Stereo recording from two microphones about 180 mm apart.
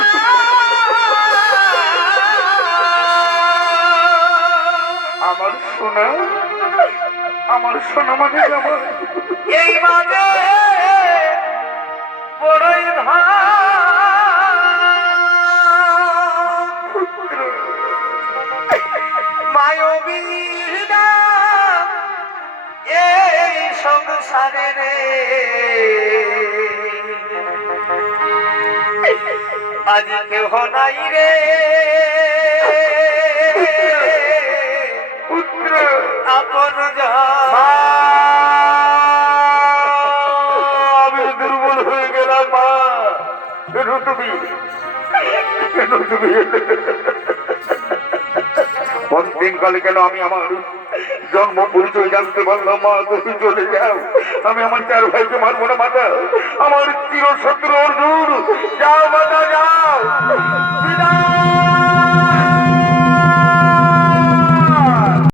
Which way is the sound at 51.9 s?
20° left (ahead or behind).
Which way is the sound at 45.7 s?
15° left (ahead or behind).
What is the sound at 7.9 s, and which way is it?
A man's voice, 10° left (ahead or behind).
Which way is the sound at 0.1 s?
65° left (ahead or behind).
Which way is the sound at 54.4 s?
10° left (ahead or behind).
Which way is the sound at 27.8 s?
55° left (ahead or behind).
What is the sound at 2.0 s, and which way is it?
Music, 65° left (ahead or behind).